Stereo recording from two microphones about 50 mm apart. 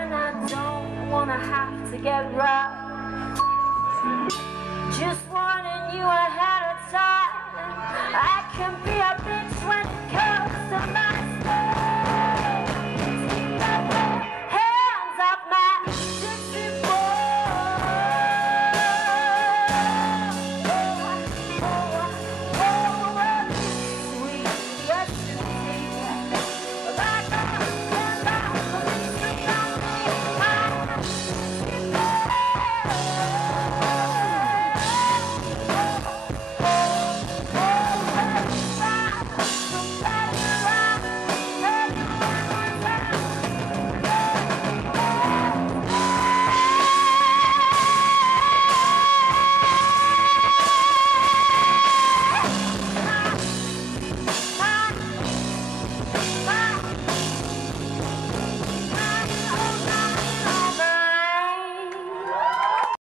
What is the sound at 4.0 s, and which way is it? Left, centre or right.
Music, left.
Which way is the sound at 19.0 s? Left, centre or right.
Left.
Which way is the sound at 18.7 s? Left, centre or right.
Centre.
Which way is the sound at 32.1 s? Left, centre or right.
Left.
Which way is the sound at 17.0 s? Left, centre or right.
Centre.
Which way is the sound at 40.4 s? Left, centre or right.
Centre.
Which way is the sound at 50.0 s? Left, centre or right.
Left.